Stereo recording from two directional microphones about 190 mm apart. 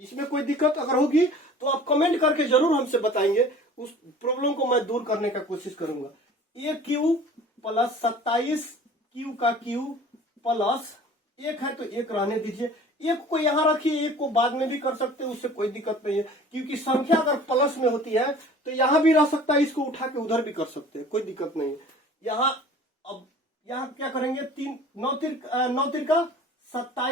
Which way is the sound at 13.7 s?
35° left (ahead or behind).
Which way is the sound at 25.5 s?
25° left (ahead or behind).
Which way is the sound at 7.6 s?
30° left (ahead or behind).